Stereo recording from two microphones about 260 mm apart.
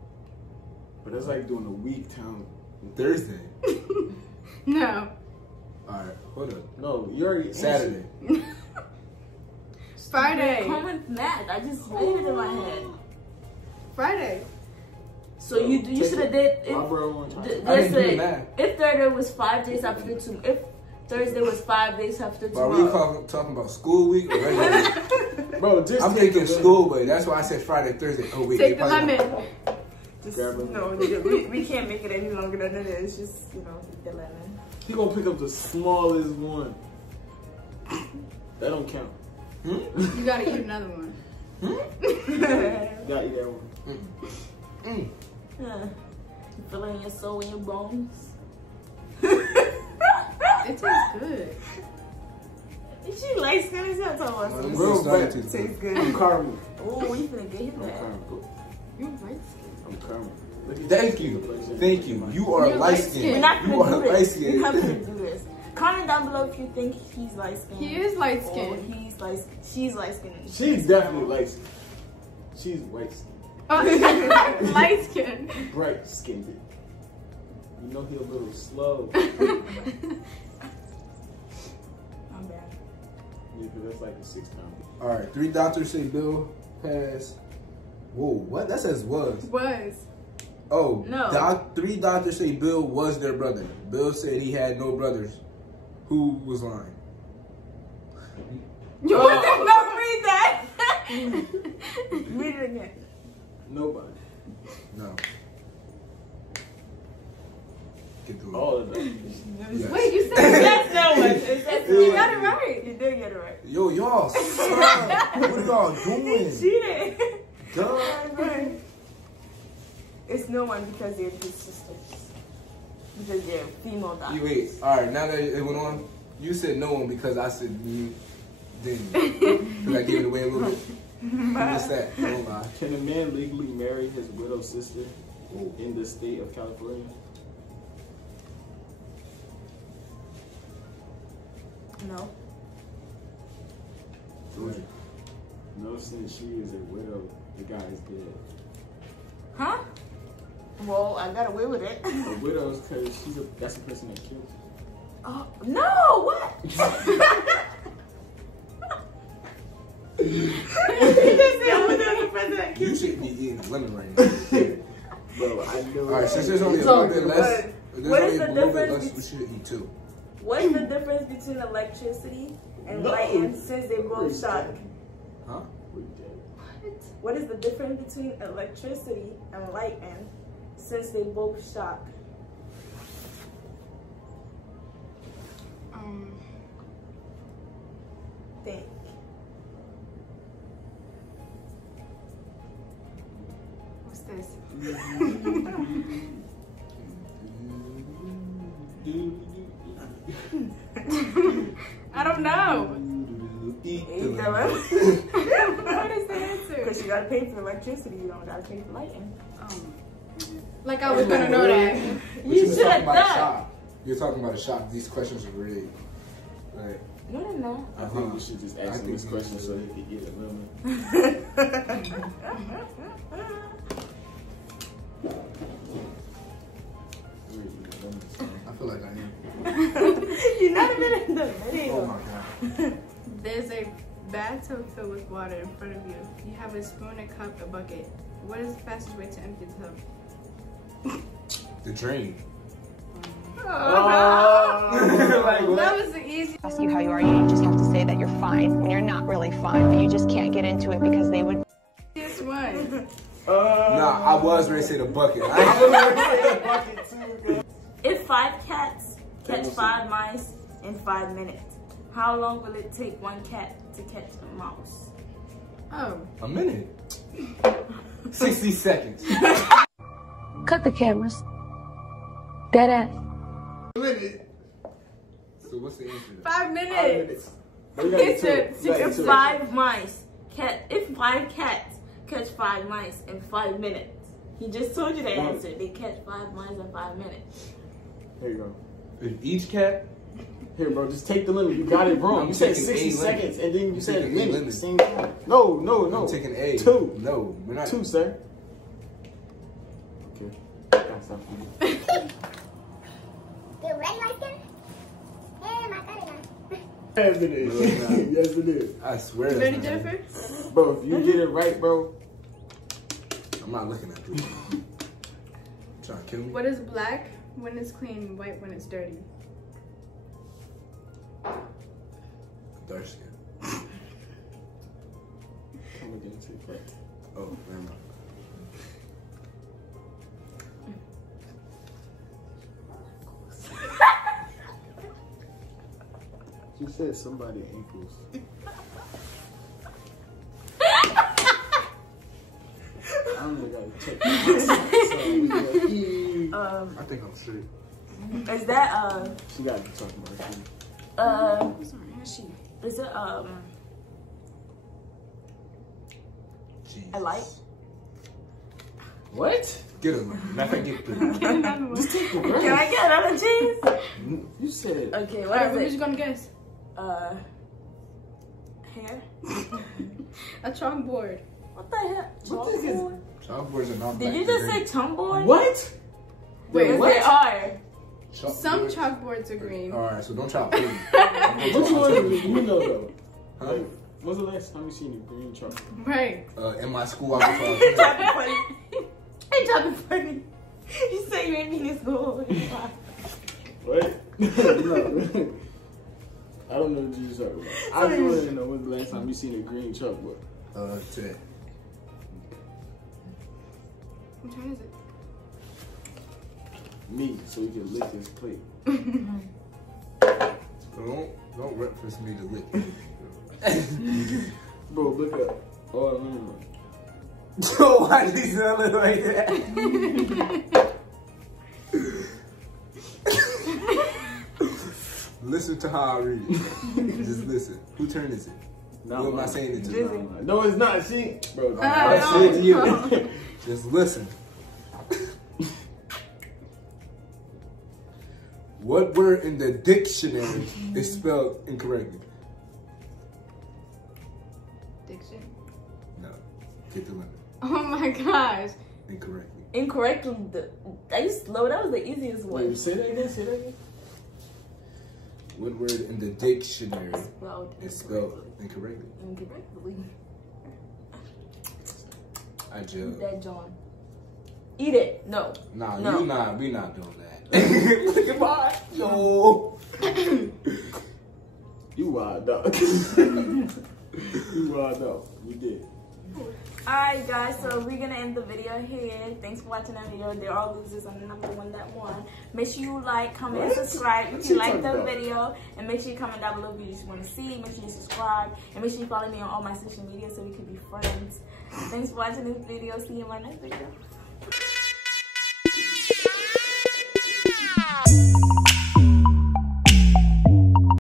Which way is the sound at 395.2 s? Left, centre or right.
Left.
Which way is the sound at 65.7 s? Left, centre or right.
Centre.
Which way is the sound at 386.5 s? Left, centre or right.
Centre.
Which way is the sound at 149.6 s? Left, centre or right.
Centre.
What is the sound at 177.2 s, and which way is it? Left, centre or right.
A woman's voice, centre.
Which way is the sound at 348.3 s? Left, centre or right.
Centre.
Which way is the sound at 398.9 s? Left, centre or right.
Left.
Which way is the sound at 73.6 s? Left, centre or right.
Centre.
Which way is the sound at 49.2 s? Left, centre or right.
Centre.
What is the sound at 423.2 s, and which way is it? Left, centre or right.
Cough, centre.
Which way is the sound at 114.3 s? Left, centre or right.
Centre.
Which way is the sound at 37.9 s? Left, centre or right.
Centre.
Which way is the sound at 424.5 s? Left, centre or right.
Centre.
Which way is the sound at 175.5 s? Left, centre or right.
Centre.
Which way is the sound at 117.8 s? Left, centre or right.
Centre.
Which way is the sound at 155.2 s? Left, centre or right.
Centre.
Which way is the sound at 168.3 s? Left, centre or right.
Centre.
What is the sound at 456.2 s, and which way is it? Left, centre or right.
Speech, centre.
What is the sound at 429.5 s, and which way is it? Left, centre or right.
Speech, centre.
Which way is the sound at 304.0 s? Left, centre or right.
Centre.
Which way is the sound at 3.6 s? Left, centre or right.
Centre.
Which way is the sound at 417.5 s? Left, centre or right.
Centre.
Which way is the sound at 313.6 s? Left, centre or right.
Centre.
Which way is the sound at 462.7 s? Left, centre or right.
Centre.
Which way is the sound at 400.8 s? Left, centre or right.
Centre.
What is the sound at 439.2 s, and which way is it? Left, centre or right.
Speech, centre.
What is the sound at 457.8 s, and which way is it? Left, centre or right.
Speech, centre.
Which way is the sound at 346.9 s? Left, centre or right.
Centre.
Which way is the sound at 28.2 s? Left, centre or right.
Centre.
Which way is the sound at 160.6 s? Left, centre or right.
Centre.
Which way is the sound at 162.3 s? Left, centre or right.
Centre.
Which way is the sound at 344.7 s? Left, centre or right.
Centre.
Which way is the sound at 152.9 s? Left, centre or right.
Left.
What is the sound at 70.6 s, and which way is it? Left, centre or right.
A man's voice, centre.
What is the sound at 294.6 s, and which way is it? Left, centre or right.
Speech, centre.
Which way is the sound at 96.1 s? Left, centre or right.
Centre.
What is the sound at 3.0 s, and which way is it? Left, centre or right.
Speech, centre.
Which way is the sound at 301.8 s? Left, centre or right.
Centre.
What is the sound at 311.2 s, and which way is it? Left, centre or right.
A man's voice, left.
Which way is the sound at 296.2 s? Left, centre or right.
Centre.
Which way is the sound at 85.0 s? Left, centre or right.
Centre.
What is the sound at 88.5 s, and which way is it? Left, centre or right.
Speech, centre.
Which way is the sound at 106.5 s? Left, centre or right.
Centre.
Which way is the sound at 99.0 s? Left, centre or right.
Centre.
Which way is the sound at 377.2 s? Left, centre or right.
Centre.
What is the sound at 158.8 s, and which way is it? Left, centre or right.
Music, centre.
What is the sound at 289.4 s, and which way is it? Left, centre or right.
Speech, centre.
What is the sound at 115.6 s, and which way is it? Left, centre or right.
A woman's voice, centre.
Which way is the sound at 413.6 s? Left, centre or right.
Centre.